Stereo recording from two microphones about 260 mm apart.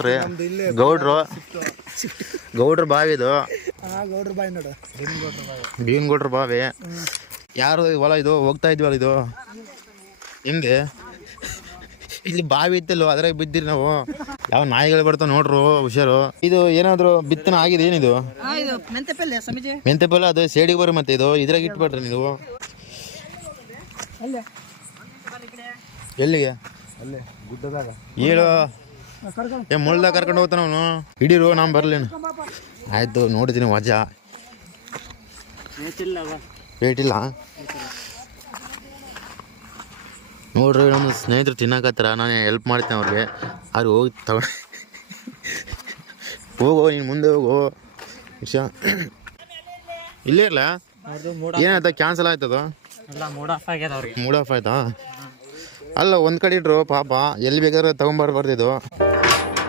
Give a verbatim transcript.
ನೋಡ್ರಿ ಗೌಡ್ರು ಗೌಡ್ರ ಬಾವಿ ಇದು ಗೌಡ್ರ ಬಾವಿ ನೋಡು ಭೀಮ್ ಗೌಡ್ರ ಬಾವಿ ಯಾರು ಹೊಲ ಇದು ಹೋಗ್ತಾ ಇದ್ವಲ್ಲ ಇದು ಹಿಂಗೆ ಇಲ್ಲಿ ಬಾವಿ ಇತ್ತಲ್ವ ಅದ್ರಾಗ ಬಿದ್ದಿರಿ ನಾವು ಯಾವ ನಾಯಿಗಳು ಬರ್ತಾವ ನೋಡ್ರು ಹುಷಾರು ಇದು ಏನಾದ್ರು ಬಿತ್ತನೆ ಆಗಿದೆ ಏನಿದು ಮೆಂತೆ ಪಲ್ಯ ಅದು ಸೇಡಿಗೆ ಬರ್ರಿ ಮತ್ತೆ ಇದು ಇದ್ರಾಗ ಇಟ್ಬಿಡ್ರಿ ನೀವು ಎಲ್ಲಿಗೆ ಹೇಳು ಏ ಮುಳ್ದಾಗ ಕರ್ಕೊಂಡು ಹೋಗ್ತಾನ ಅವನು ಹಿಡೀರು ನಾನು ಬರ್ಲೇನು ಆಯ್ತು ನೋಡಿದ್ದೀನಿ ವಜಾ ವೇಟ್ ಇಲ್ಲ ನೋಡ್ರಿ ನಮ್ಮ ಸ್ನೇಹಿತರು ತಿನ್ನಕತ್ತಾರ ನಾನು ಹೆಲ್ಪ್ ಮಾಡ್ತೇನೆ ಅವ್ರಿಗೆ ಅವ್ರು ಹೋಗಿ ತಗೊಂಡು ಹೋಗೋ ನೀನು ಮುಂದೆ ಹೋಗು ವಿಷಯ ಇಲ್ಲೇ ಇರಲ್ಲ ಏನಾಯ್ತಾ ಕ್ಯಾನ್ಸಲ್ ಆಯ್ತದ ಮೂಡ್ ಆಫ್ ಆಯ್ತಾ ಅಲ್ಲ ಒಂದ್ ಕಡೆ ಇಟ್ರು ಪಾಪ ಎಲ್ಲಿ ಬೇಕಾದ್ರೆ ತಗೊಂಬರ್ಬಾರ್ದಿದ್ದು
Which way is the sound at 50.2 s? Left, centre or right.
Right.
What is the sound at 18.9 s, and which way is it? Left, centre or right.
Speech, centre.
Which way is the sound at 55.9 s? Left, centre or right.
Centre.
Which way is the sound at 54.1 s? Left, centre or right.
Right.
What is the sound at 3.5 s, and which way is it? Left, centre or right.
Speech, right.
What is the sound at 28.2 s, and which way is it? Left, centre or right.
Speech, left.